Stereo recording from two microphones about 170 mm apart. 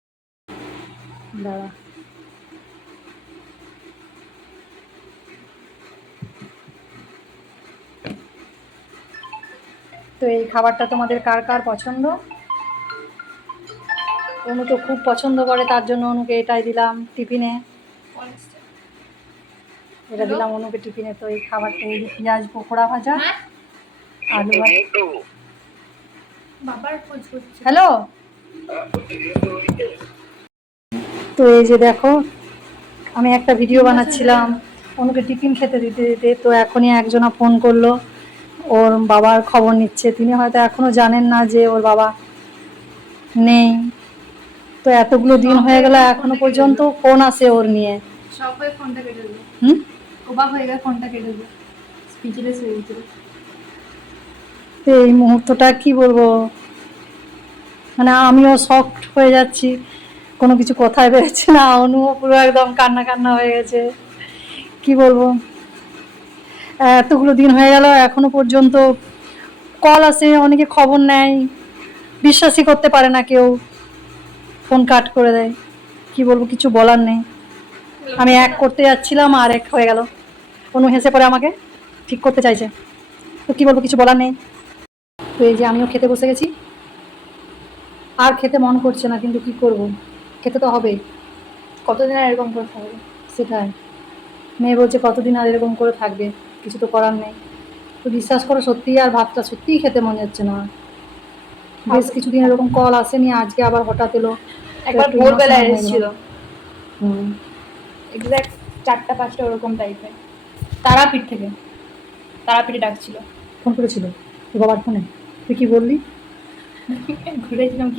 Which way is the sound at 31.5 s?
10° right (ahead or behind).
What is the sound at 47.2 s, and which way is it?
Speech, 10° right (ahead or behind).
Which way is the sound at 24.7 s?
45° right (ahead or behind).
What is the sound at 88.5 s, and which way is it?
Speech, 10° right (ahead or behind).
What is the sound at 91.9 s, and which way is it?
Speech, 20° right (ahead or behind).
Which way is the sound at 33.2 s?
15° right (ahead or behind).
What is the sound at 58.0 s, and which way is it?
Speech, 10° right (ahead or behind).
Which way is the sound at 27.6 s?
Centre (ahead or behind).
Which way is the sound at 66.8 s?
5° right (ahead or behind).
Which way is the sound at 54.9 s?
15° right (ahead or behind).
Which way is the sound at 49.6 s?
15° right (ahead or behind).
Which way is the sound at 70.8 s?
10° right (ahead or behind).